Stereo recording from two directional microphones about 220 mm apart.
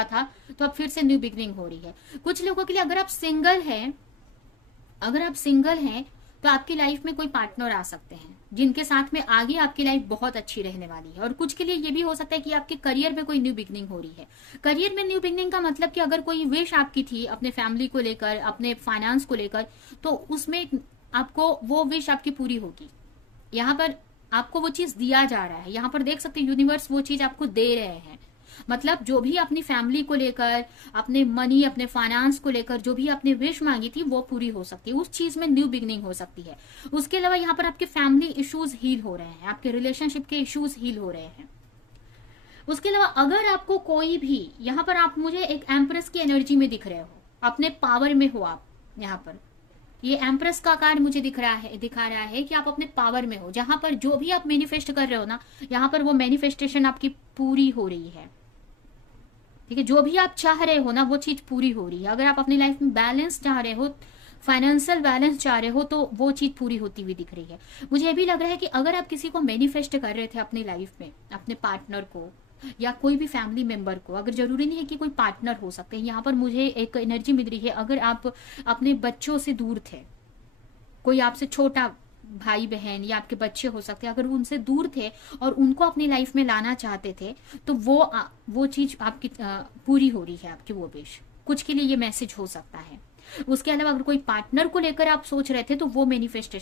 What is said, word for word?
था, तो अब फिर से न्यू बिगिनिंग हो रही है। कुछ लोगों के लिए अगर आप सिंगल हैं अगर आप सिंगल हैं तो आपकी लाइफ में कोई पार्टनर आ सकते हैं जिनके साथ में आगे आपकी लाइफ बहुत अच्छी रहने वाली है। और कुछ के लिए ये भी हो सकता है कि आपके करियर में कोई न्यू बिगनिंग हो रही है। करियर में न्यू बिगनिंग का मतलब कि अगर कोई विश आपकी थी अपने फैमिली को लेकर, अपने फाइनेंस को लेकर, तो उसमें आपको वो विश आपकी पूरी होगी। यहाँ पर आपको वो चीज दिया जा रहा है। यहाँ पर देख सकते हैं यूनिवर्स वो चीज आपको दे रहे हैं। मतलब जो भी अपनी फैमिली को लेकर, अपने मनी, अपने फाइनेंस को लेकर जो भी आपने विश मांगी थी वो पूरी हो सकती है। उस चीज में न्यू बिगनिंग हो सकती है। उसके अलावा यहाँ पर आपके फैमिली इश्यूज हील हो रहे हैं, आपके रिलेशनशिप के इश्यूज हील हो रहे हैं। उसके अलावा अगर आपको कोई भी, यहाँ पर आप मुझे एक एम्प्रेस की एनर्जी में दिख रहे हो, अपने पावर में हो आप। यहाँ पर ये एम्प्रेस का कार्ड मुझे दिख रहा है दिखा रहा है कि आप अपने पावर में हो, जहां पर जो भी आप मैनिफेस्ट कर रहे हो ना, यहाँ पर वो मैनिफेस्टेशन आपकी पूरी हो रही है। ठीक है, जो भी आप चाह रहे हो ना वो चीज पूरी हो रही है। अगर आप अपनी लाइफ में बैलेंस चाह रहे हो, फाइनेंशियल बैलेंस चाह रहे हो, तो वो चीज पूरी होती हुई दिख रही है। मुझे ये भी लग रहा है कि अगर आप किसी को मैनिफेस्ट कर रहे थे अपनी लाइफ में, अपने पार्टनर को या कोई भी फैमिली मेंबर को, अगर जरूरी नहीं है कि कोई पार्टनर हो सकते हैं, यहाँ पर मुझे एक एनर्जी मिल रही है। अगर आप अपने बच्चों से दूर थे, कोई आपसे छोटा भाई बहन या आपके बच्चे हो सकते हैं, अगर उनसे दूर थे और उनको अपनी लाइफ में लाना चाहते थे, तो वो वो चीज आपकी पूरी हो रही है, आपकी वो विश। कुछ के लिए ये मैसेज हो सकता है। उसके अलावा अगर कोई पार्टनर को लेकर आप सोच रहे थे तो वो मैनिफेस्टेशन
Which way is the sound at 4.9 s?
50° left (ahead or behind).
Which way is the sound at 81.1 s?
50° left (ahead or behind).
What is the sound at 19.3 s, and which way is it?
A woman's voice, 50° left (ahead or behind).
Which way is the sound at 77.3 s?
50° left (ahead or behind).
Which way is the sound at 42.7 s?
50° left (ahead or behind).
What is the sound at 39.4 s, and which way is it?
A woman's voice, 50° left (ahead or behind).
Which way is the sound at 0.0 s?
45° left (ahead or behind).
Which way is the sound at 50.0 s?
50° left (ahead or behind).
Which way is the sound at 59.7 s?
50° left (ahead or behind).